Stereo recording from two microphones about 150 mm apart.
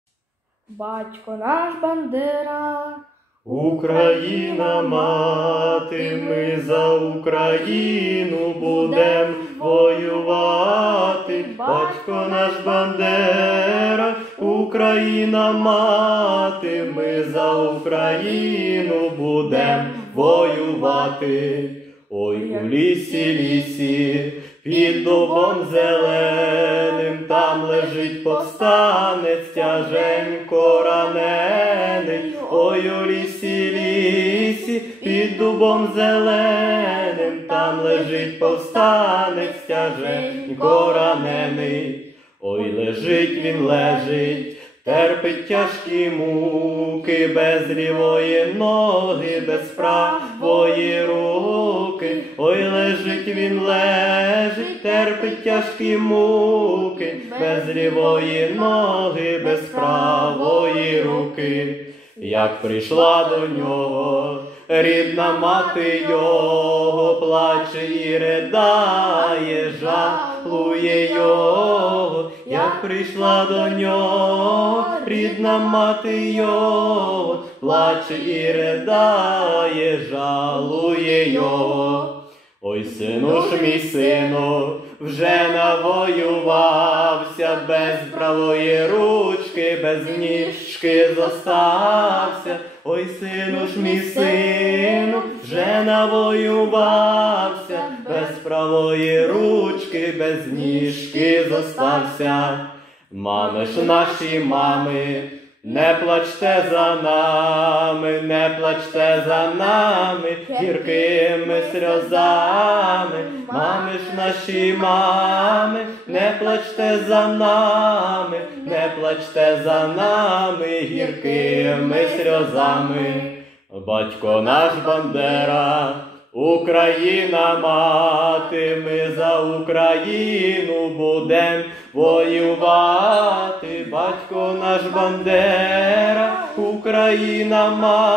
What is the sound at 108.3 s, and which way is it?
Mantra, 5° left (ahead or behind).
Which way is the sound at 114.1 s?
Centre (ahead or behind).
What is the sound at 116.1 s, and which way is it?
Mantra, centre (ahead or behind).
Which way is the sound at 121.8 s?
20° right (ahead or behind).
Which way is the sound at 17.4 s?
5° left (ahead or behind).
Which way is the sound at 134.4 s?
Centre (ahead or behind).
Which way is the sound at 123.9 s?
5° left (ahead or behind).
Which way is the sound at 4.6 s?
5° left (ahead or behind).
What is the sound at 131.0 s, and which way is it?
Mantra, 5° left (ahead or behind).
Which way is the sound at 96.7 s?
5° left (ahead or behind).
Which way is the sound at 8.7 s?
Centre (ahead or behind).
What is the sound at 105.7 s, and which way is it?
Mantra, 5° left (ahead or behind).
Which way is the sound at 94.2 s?
15° right (ahead or behind).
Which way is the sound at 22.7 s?
5° left (ahead or behind).